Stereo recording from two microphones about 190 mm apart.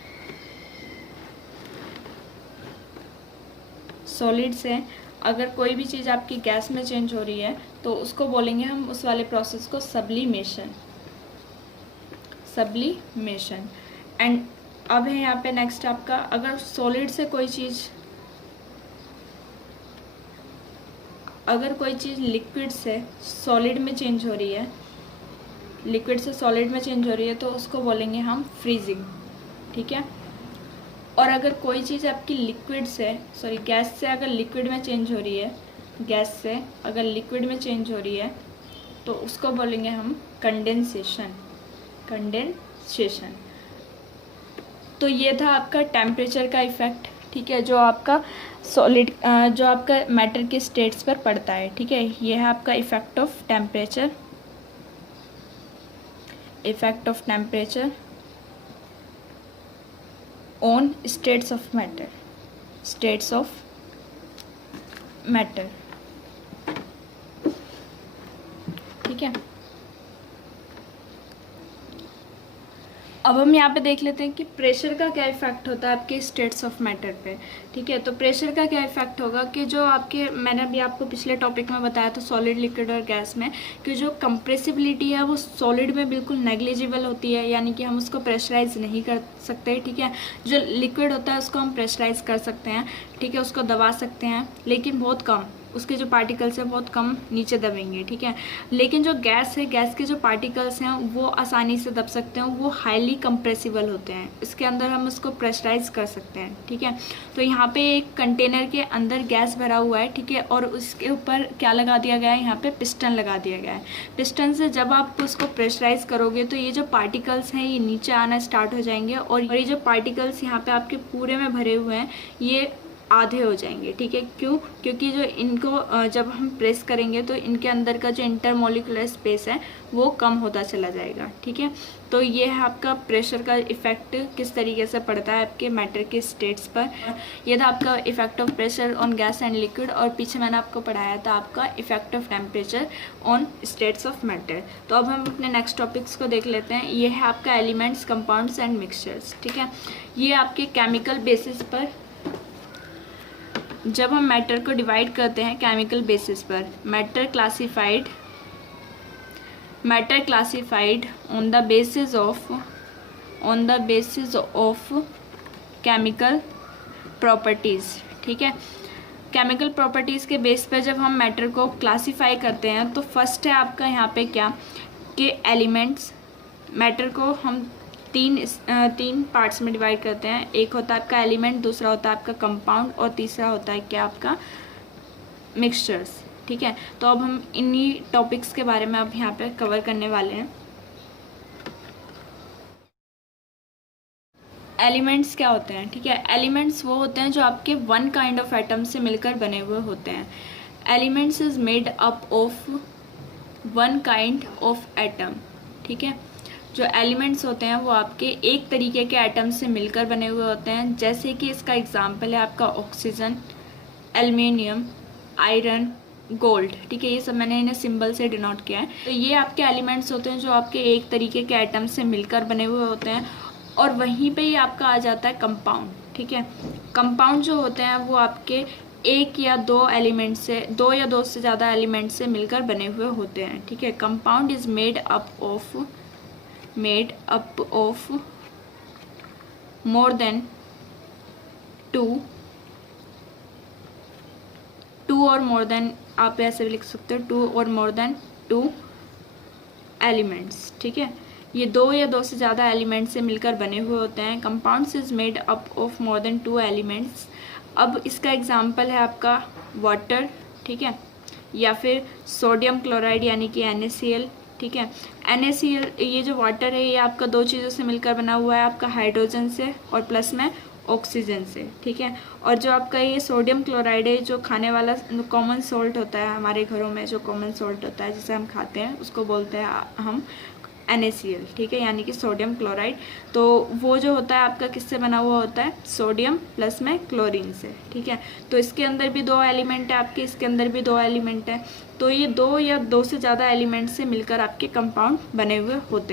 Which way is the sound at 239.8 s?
45° left (ahead or behind).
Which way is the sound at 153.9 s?
50° left (ahead or behind).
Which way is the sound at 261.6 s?
45° left (ahead or behind).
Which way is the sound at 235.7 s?
65° left (ahead or behind).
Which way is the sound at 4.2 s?
35° left (ahead or behind).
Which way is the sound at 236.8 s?
45° left (ahead or behind).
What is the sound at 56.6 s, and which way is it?
Speech, 40° left (ahead or behind).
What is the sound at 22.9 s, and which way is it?
A woman's voice, 35° left (ahead or behind).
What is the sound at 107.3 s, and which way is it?
A woman's voice, 50° left (ahead or behind).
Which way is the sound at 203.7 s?
50° left (ahead or behind).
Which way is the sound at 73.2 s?
45° left (ahead or behind).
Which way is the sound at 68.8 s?
30° left (ahead or behind).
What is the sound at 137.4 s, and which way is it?
A woman's voice, 50° left (ahead or behind).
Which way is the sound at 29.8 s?
30° left (ahead or behind).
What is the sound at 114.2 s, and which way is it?
Speech, 45° left (ahead or behind).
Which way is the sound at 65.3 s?
30° left (ahead or behind).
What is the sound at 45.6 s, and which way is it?
A woman's voice, 40° left (ahead or behind).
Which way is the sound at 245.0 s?
45° left (ahead or behind).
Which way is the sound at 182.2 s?
45° left (ahead or behind).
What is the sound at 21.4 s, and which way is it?
A woman's voice, 35° left (ahead or behind).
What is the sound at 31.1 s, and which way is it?
A woman's voice, 35° left (ahead or behind).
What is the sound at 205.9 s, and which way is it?
A woman's voice, 50° left (ahead or behind).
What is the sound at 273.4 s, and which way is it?
A woman's voice, 45° left (ahead or behind).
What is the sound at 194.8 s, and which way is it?
A woman's voice, 45° left (ahead or behind).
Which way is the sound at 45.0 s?
35° left (ahead or behind).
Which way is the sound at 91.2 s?
50° left (ahead or behind).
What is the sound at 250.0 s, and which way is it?
A woman's voice, 45° left (ahead or behind).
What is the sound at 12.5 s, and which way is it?
A woman's voice, 30° left (ahead or behind).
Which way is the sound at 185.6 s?
40° left (ahead or behind).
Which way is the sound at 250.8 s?
45° left (ahead or behind).